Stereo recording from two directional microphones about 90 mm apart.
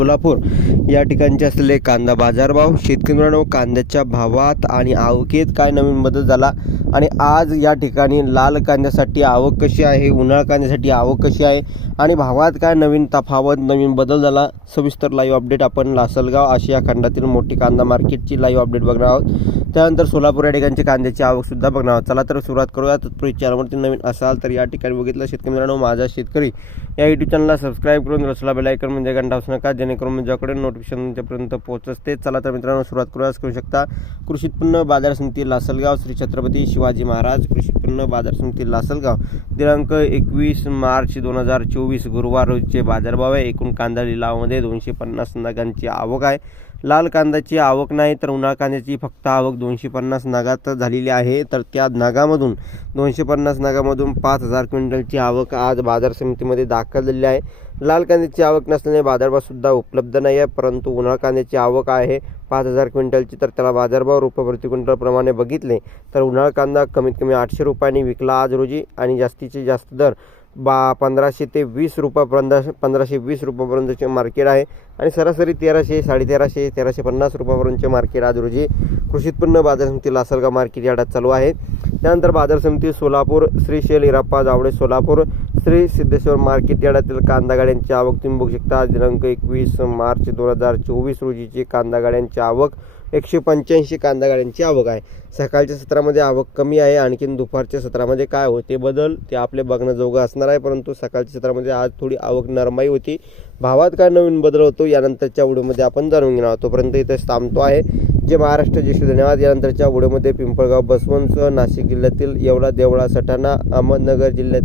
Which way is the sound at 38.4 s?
50° left (ahead or behind).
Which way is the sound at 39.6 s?
25° left (ahead or behind).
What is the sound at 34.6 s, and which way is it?
Speech, 50° left (ahead or behind).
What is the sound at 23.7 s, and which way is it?
Speech, 90° left.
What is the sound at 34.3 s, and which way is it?
Speech, 65° left (ahead or behind).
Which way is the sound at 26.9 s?
25° left (ahead or behind).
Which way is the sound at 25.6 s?
90° left.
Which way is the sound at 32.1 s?
30° left (ahead or behind).